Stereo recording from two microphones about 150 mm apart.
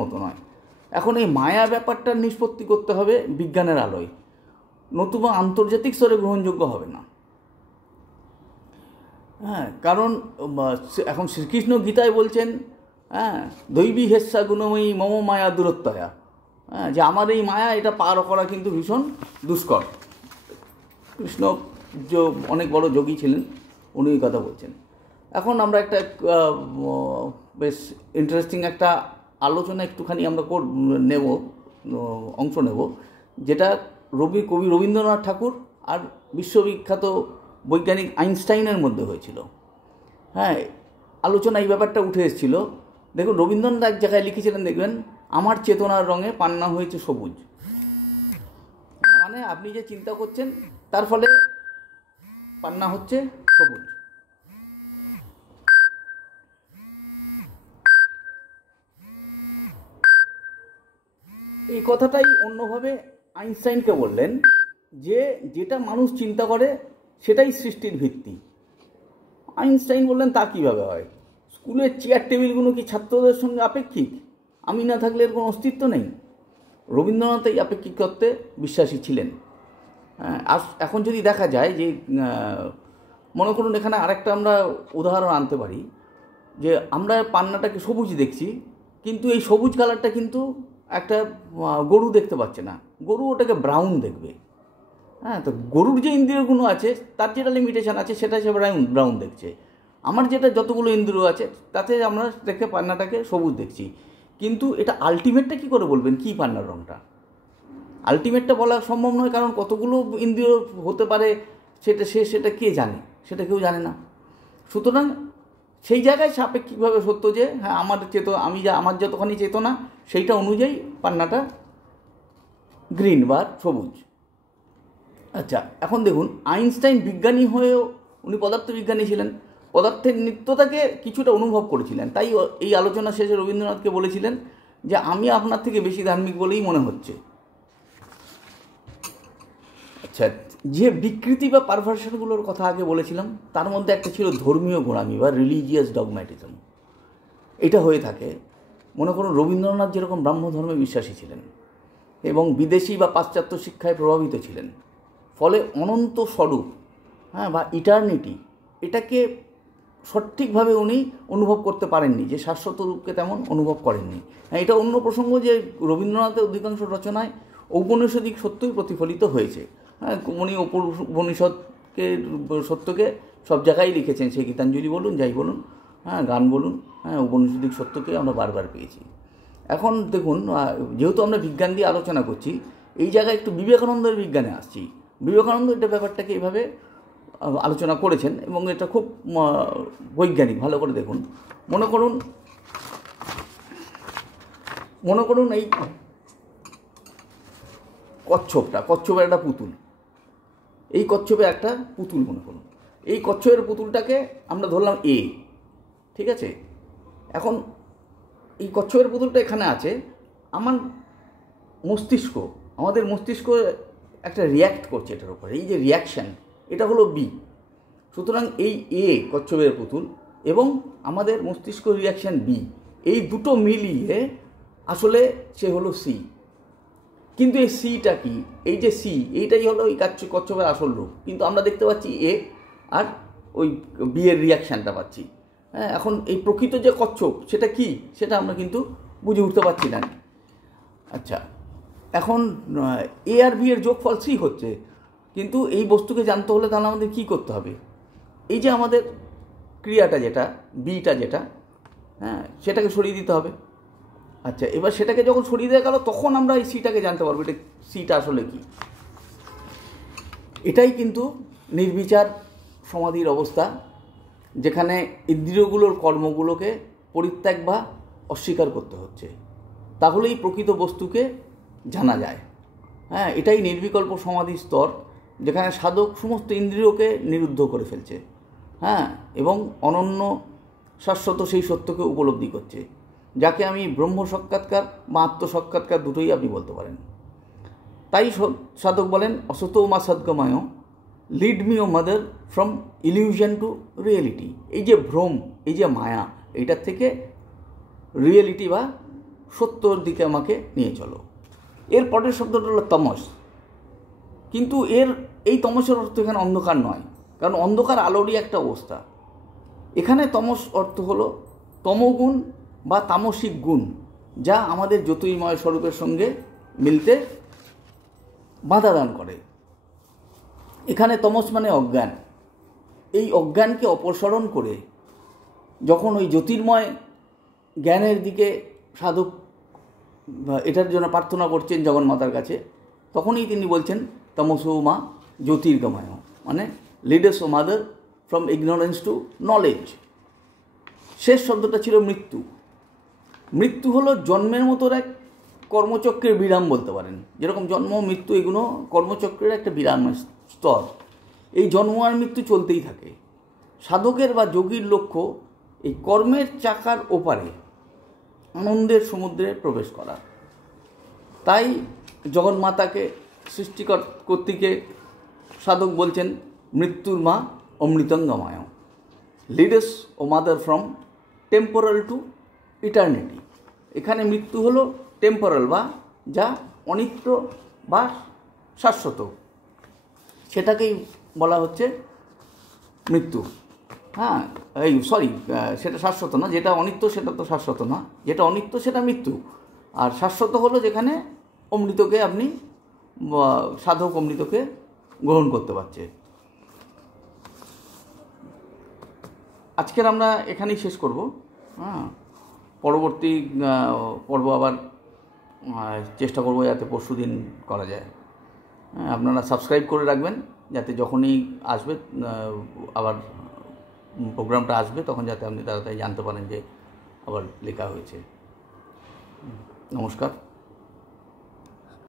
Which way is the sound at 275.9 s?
10° right (ahead or behind).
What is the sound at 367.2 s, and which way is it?
A man's voice, 15° right (ahead or behind).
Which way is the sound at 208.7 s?
30° right (ahead or behind).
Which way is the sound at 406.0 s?
5° right (ahead or behind).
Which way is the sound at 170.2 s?
10° right (ahead or behind).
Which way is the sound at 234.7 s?
25° right (ahead or behind).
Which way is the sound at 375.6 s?
10° right (ahead or behind).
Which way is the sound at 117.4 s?
15° right (ahead or behind).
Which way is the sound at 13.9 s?
10° right (ahead or behind).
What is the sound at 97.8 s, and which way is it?
Speech, 25° right (ahead or behind).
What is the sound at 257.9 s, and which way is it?
A man's voice, 15° right (ahead or behind).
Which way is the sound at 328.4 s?
15° right (ahead or behind).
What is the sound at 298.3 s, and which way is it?
Speech, 10° right (ahead or behind).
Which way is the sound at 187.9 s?
10° right (ahead or behind).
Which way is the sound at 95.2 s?
15° right (ahead or behind).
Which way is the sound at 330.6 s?
15° right (ahead or behind).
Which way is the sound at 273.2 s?
10° right (ahead or behind).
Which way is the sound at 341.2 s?
10° right (ahead or behind).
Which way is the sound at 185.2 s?
15° right (ahead or behind).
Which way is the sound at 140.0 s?
10° right (ahead or behind).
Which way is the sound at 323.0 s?
15° right (ahead or behind).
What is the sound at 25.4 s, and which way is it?
Speech, 20° right (ahead or behind).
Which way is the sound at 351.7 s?
10° right (ahead or behind).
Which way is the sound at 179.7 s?
15° right (ahead or behind).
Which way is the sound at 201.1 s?
35° right (ahead or behind).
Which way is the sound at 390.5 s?
10° right (ahead or behind).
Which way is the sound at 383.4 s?
10° right (ahead or behind).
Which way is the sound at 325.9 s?
15° right (ahead or behind).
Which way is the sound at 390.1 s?
25° right (ahead or behind).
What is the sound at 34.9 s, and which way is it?
Speech, 15° right (ahead or behind).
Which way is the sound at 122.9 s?
15° right (ahead or behind).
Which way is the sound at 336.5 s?
15° right (ahead or behind).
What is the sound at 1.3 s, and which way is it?
Speech, 15° right (ahead or behind).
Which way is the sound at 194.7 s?
15° right (ahead or behind).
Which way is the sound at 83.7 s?
15° right (ahead or behind).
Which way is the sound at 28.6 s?
15° right (ahead or behind).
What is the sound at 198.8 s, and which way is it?
Speech, 10° right (ahead or behind).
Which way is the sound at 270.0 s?
10° right (ahead or behind).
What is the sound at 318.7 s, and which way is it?
A man's voice, 15° right (ahead or behind).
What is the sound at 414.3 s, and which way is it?
A man's voice, 10° right (ahead or behind).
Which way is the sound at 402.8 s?
15° right (ahead or behind).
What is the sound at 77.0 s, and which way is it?
A man's voice, 15° right (ahead or behind).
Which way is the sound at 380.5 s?
15° right (ahead or behind).